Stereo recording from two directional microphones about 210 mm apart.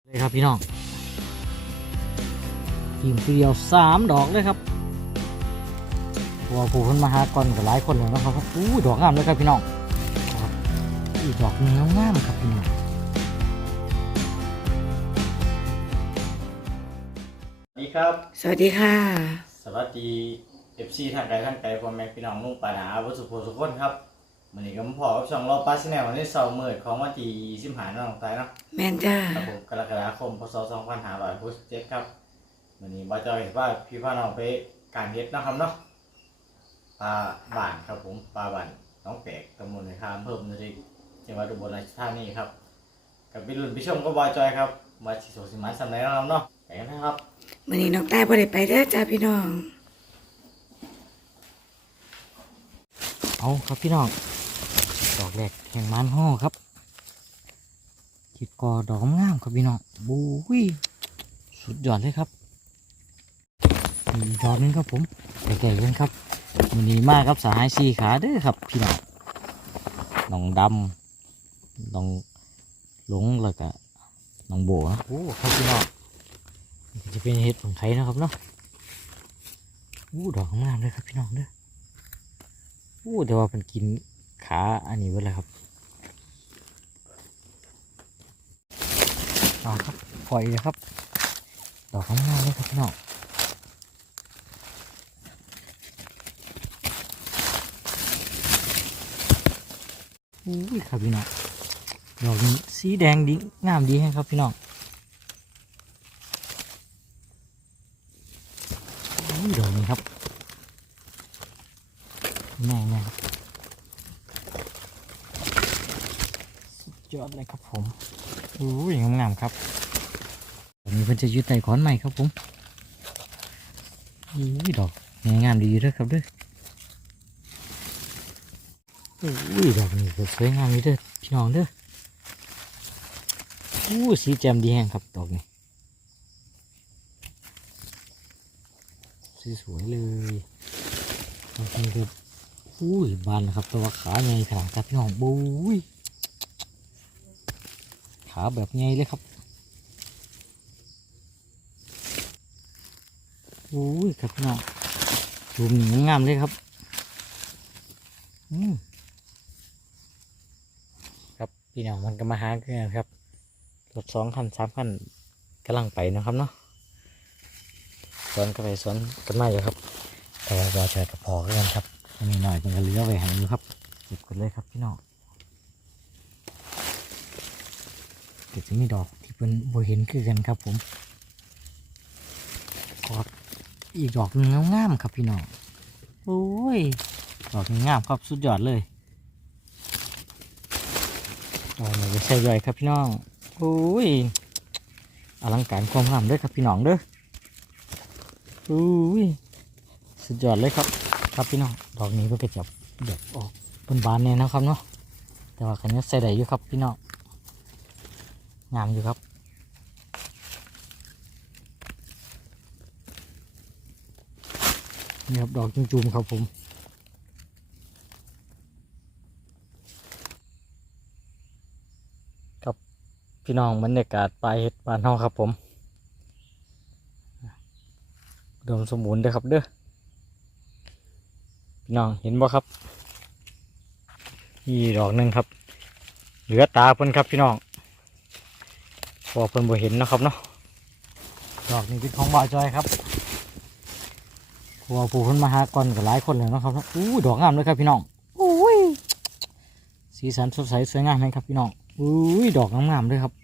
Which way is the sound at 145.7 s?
25° right (ahead or behind).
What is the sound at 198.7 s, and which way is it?
Speech, 10° right (ahead or behind).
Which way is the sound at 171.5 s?
15° left (ahead or behind).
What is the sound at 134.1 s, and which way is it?
Speech, 5° right (ahead or behind).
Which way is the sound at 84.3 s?
Centre (ahead or behind).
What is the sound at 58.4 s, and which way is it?
Speech, 15° right (ahead or behind).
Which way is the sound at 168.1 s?
5° right (ahead or behind).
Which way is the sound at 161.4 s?
5° right (ahead or behind).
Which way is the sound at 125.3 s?
5° right (ahead or behind).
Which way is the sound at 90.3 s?
10° right (ahead or behind).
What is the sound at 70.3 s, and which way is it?
Speech, 20° right (ahead or behind).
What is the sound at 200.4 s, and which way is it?
Speech, 5° right (ahead or behind).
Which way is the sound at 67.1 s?
15° right (ahead or behind).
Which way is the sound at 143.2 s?
25° right (ahead or behind).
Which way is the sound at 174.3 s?
30° right (ahead or behind).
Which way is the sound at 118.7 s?
5° right (ahead or behind).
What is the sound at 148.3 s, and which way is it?
Speech, 30° right (ahead or behind).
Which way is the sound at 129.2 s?
10° right (ahead or behind).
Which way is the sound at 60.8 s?
15° right (ahead or behind).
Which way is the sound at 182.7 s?
40° left (ahead or behind).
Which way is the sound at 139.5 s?
10° right (ahead or behind).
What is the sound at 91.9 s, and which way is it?
Speech, 15° right (ahead or behind).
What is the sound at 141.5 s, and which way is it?
Speech, 40° right (ahead or behind).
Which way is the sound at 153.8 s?
5° right (ahead or behind).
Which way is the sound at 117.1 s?
10° right (ahead or behind).